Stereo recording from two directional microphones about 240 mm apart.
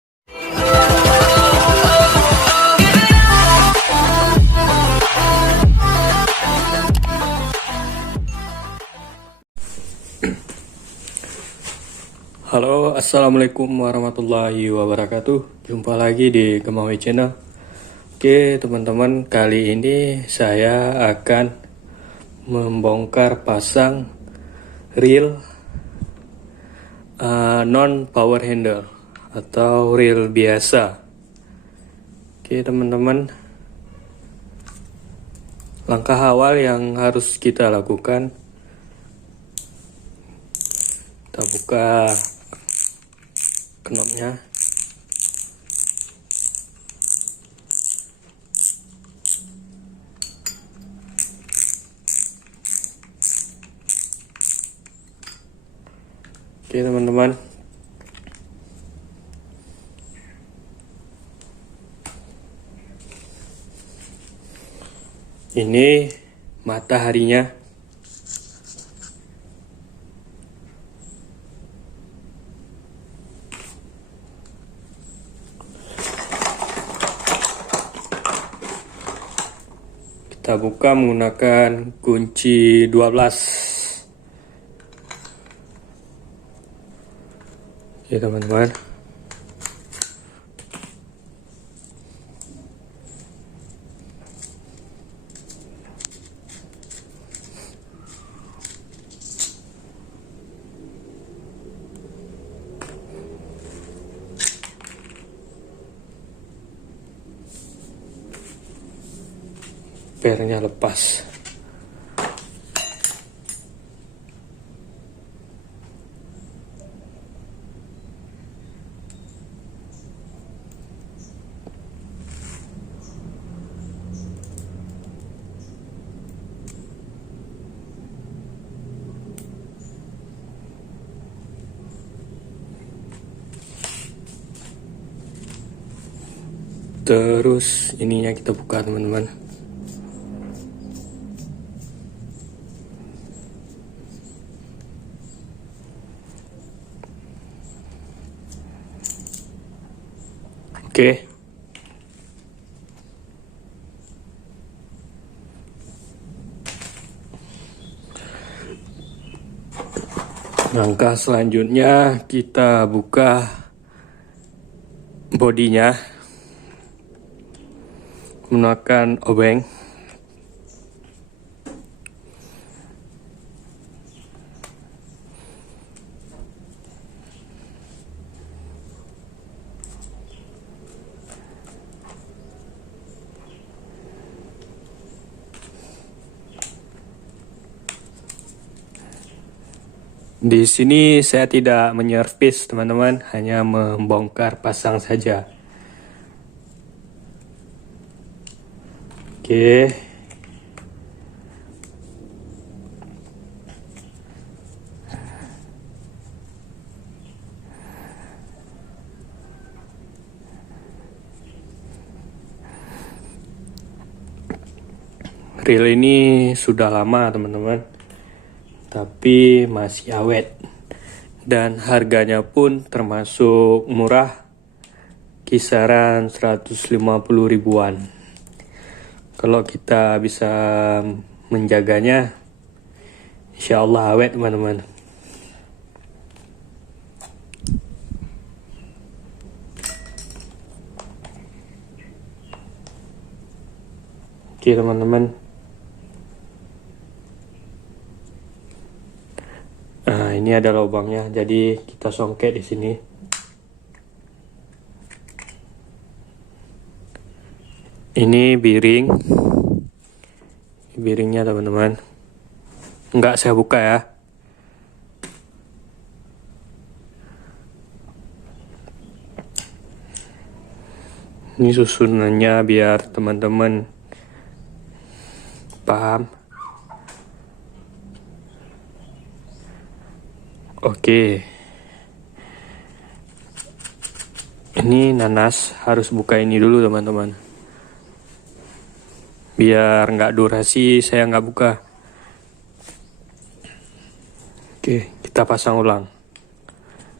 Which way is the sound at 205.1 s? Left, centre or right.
Right.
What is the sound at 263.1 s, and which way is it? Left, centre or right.
Speech, right.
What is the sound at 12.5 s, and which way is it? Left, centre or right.
Speech, right.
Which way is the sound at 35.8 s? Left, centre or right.
Right.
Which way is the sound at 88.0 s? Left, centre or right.
Right.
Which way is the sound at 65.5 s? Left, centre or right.
Right.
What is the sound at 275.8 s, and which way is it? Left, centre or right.
Speech, right.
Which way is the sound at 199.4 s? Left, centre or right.
Right.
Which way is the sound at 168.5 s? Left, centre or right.
Right.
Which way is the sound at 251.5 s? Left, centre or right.
Right.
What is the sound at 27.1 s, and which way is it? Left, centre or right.
Speech, right.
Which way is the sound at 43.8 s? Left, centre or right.
Right.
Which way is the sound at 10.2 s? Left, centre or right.
Right.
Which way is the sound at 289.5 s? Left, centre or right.
Right.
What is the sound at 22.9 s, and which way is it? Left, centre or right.
Speech, right.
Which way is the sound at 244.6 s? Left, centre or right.
Right.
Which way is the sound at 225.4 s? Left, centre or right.
Right.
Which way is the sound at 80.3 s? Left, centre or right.
Right.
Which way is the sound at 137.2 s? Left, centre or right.
Right.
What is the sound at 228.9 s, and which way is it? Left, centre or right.
Speech, right.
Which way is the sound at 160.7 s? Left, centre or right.
Right.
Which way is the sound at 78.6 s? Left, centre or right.
Centre.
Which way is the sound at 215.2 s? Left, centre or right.
Right.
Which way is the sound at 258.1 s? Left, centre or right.
Right.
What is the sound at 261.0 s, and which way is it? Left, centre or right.
Speech, right.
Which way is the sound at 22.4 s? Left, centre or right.
Right.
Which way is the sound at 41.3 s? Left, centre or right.
Right.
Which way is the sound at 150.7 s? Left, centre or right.
Right.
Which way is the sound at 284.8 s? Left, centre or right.
Right.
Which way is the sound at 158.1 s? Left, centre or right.
Right.